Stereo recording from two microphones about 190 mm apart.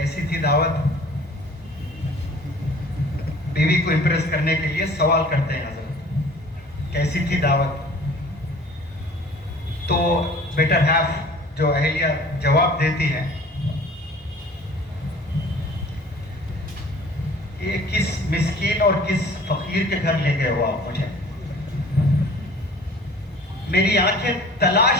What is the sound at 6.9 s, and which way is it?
A man's voice, 60° left (ahead or behind).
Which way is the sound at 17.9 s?
60° left (ahead or behind).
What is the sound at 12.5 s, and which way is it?
A man's voice, 60° left (ahead or behind).